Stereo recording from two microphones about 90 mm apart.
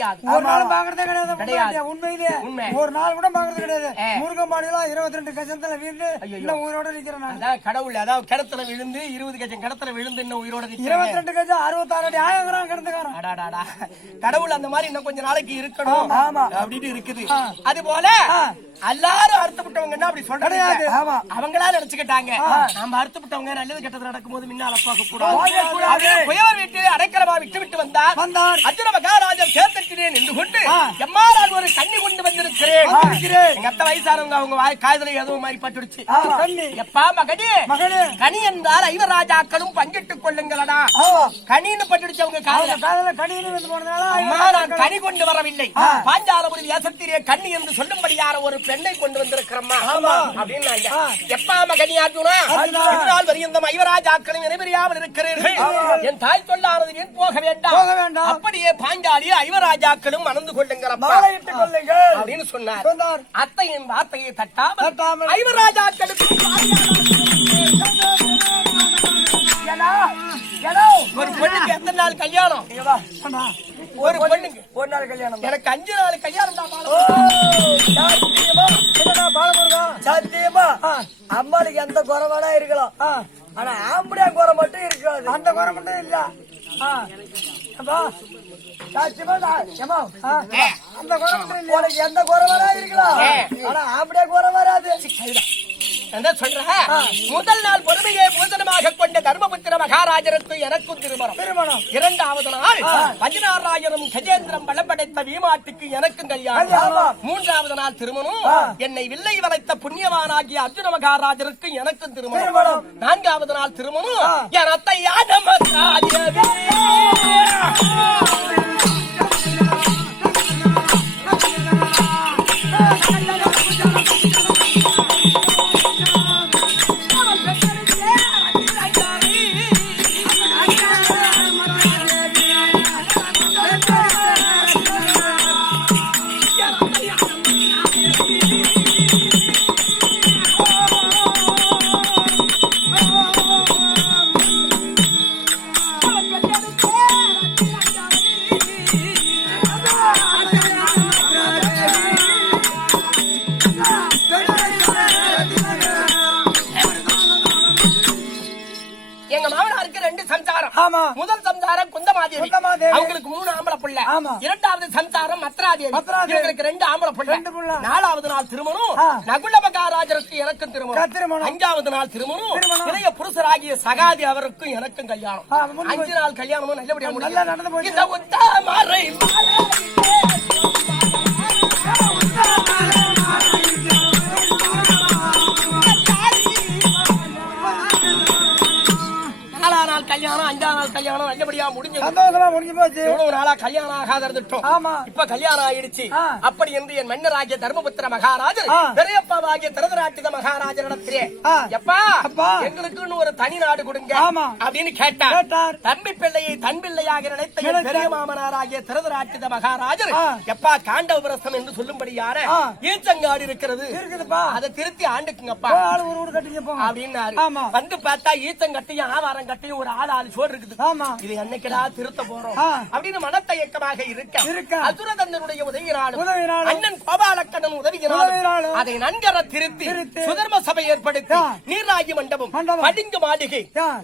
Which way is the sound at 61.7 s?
25° right (ahead or behind).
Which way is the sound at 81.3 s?
35° right (ahead or behind).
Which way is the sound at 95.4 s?
85° right.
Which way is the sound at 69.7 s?
10° right (ahead or behind).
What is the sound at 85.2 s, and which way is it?
A man's voice, 30° left (ahead or behind).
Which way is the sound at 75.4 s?
10° right (ahead or behind).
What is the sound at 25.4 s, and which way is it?
Speech, 30° right (ahead or behind).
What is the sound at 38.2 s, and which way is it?
A woman's voice, centre (ahead or behind).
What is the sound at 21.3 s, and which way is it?
A man's voice, 10° right (ahead or behind).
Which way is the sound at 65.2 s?
20° left (ahead or behind).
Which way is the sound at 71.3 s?
10° right (ahead or behind).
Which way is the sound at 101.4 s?
30° left (ahead or behind).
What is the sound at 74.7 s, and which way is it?
Speech, 25° right (ahead or behind).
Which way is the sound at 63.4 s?
20° left (ahead or behind).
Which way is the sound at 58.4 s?
5° left (ahead or behind).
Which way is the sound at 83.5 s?
35° right (ahead or behind).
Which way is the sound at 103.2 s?
20° right (ahead or behind).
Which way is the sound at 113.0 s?
Centre (ahead or behind).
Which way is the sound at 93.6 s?
50° right (ahead or behind).